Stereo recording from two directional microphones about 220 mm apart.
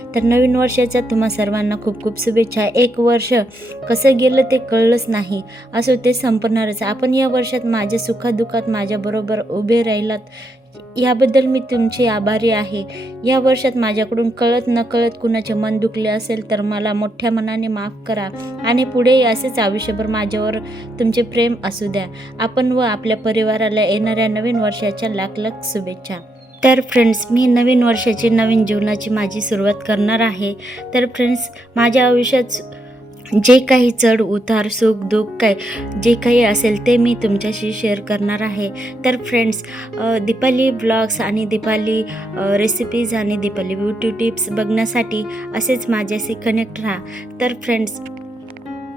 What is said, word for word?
तर नवीन वर्षाच्या तुम्हा सर्वांना खूप खूप शुभेच्छा. एक वर्ष कसं गेलं ते कळलंच नाही, असो ते संपणारच. आपण या वर्षात माझ्या सुखादुखात माझ्याबरोबर उभे राहिलात, याबद्दल मी तुमची आभारी आहे. या वर्षात माझ्याकडून कळत न कळत कुणाचे मन दुखले असेल तर मला मोठ्या मनाने माफ करा आणि पुढे असेच आयुष्यभर माझ्यावर तुमचे प्रेम असू द्या. आपण व आपल्या परिवाराला येणाऱ्या नवीन वर्षाच्या लाख लाख शुभेच्छा. तर फ्रेंड्स, मी नवीन वर्षाची नवीन जीवनाची माझी सुरुवात करणार आहे. तर फ्रेंड्स, माझ्या आयुष्यात जे काही चढ उतार, सुख दुःख काय जे काही असेल ते मी तुमच्याशी शेअर करणार आहे. तर फ्रेंड्स, दीपाली ब्लॉग्स आणि दीपाली रेसिपीज आणि दीपाली ब्युटी टिप्स बघण्यासाठी असेच माझ्याशी कनेक्ट राहा. तर फ्रेंड्स,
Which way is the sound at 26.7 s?
5° right (ahead or behind).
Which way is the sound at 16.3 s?
20° right (ahead or behind).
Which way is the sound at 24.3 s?
15° right (ahead or behind).